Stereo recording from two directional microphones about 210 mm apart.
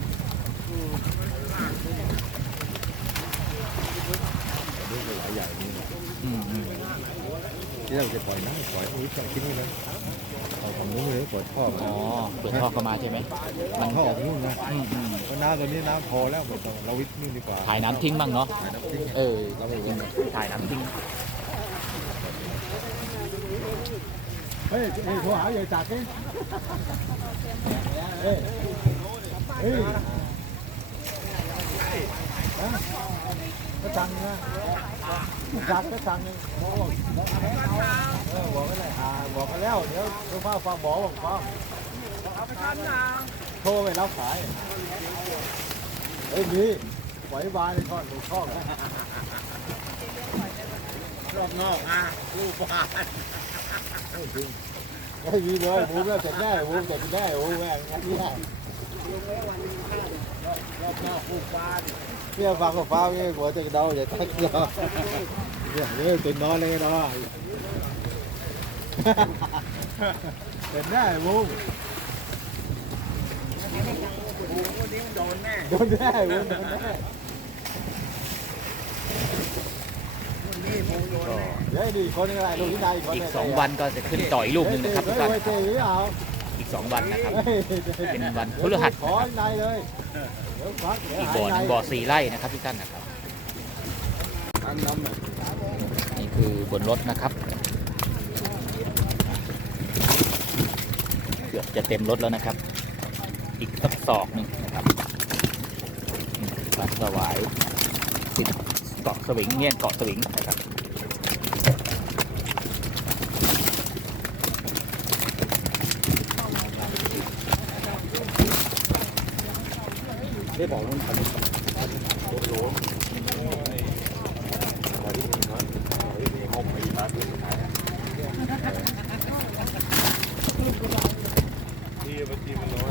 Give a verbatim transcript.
ดูหลายใหญ่นี่ที่เราจะปล่อยน้ำปล่อยอุ้ยที่นี่นะเอาของนู้นเลยปล่อยท่ออ๋อเปิดท่อเข้ามาใช่ไหมมันท่อของนู้นนะเพราะน้ำตอนนี้น้ำพอแล้วเราวิทย์นี่ดีกว่าถ่ายน้ำทิ้งบ้างเนาะเออเราไปถ่ายน้ำทิ้งเฮ้ยเฮ้ยโทรหาใหญ่จักรนี่เฮ้ยเฮ้ยก็จังนะจักรก็จังเลยบอกเออบอกกันเลยอ่าบอกกันแล้วเดี๋ยวเดี๋ยวฟ้าฟ้าบอกบอกฟ้าโทรไปรับสายเฮ้ยมีไหวบานเลยก่อนหนูชอบนะรอบนอกอ่ะลูกบานไม่มีเลยบูมแล้วเสร็จได้บูมเสร็จได้บูมแม่งงั้นนี่ได้รอบนอกลูกบานเพื่อฟังกับฟ้าเนี่ยหัวจะกระเดาจะทักเนาะเนี่ยเนี่ยตื่นนอนเลยเนาะเสร็จได้บูมโดนแน่โดนแน่บูมโดนแน่อีกสองวันก็จะขึ้นต่ออีกลูกหนึ่งนะครับทุกท่านอีกสองวันนะครับเป็นวันพฤหัสนะครับอีกบ่อหนึ่งบ่อสี่ไร่นะครับทุกท่านนะครับนี่คือบนรถนะครับเกือบจะเต็มรถแล้วนะครับอีกสักศอกหนึ่งนะครับปลาสวายติดเกาะสวิงเงี้ยเกาะสวิงนะครับได้บอกมันทำโลโลมาที่นี่เนาะที่นี่งมไปร้านที่สุดท้ายที่บางทีมันน้อย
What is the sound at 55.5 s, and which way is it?
Speech, 30° right (ahead or behind).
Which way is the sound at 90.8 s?
30° right (ahead or behind).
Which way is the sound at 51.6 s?
55° right (ahead or behind).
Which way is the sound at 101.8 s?
Centre (ahead or behind).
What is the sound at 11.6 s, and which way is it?
Speech, 50° right (ahead or behind).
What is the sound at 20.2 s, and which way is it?
Speech, 15° left (ahead or behind).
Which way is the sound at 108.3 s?
15° right (ahead or behind).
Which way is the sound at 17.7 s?
30° right (ahead or behind).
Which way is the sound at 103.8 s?
5° right (ahead or behind).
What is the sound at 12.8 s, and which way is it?
Speech, 30° right (ahead or behind).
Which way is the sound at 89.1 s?
25° right (ahead or behind).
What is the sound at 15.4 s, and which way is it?
Speech, 40° right (ahead or behind).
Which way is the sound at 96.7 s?
20° right (ahead or behind).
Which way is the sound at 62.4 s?
20° right (ahead or behind).